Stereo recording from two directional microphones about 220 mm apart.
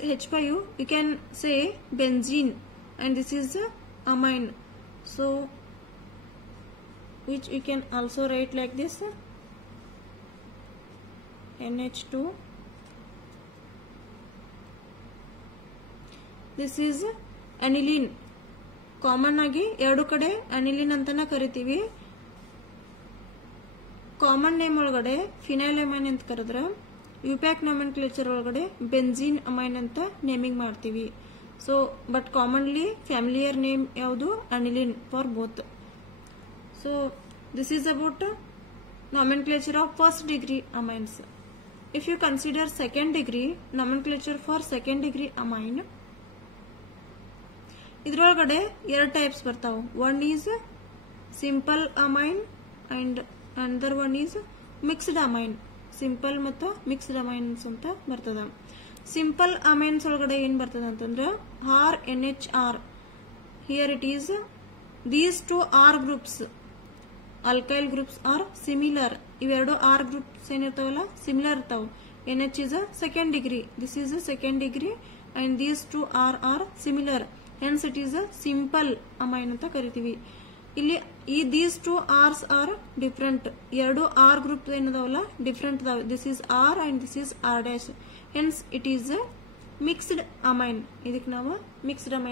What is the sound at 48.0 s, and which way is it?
A woman's voice, 35° left (ahead or behind).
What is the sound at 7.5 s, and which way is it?
A woman's voice, 30° left (ahead or behind).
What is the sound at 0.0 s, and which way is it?
A woman's voice, 35° left (ahead or behind).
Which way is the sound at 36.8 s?
35° left (ahead or behind).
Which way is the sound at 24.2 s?
35° left (ahead or behind).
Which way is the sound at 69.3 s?
35° left (ahead or behind).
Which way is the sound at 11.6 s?
30° left (ahead or behind).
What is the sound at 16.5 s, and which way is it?
A woman's voice, 30° left (ahead or behind).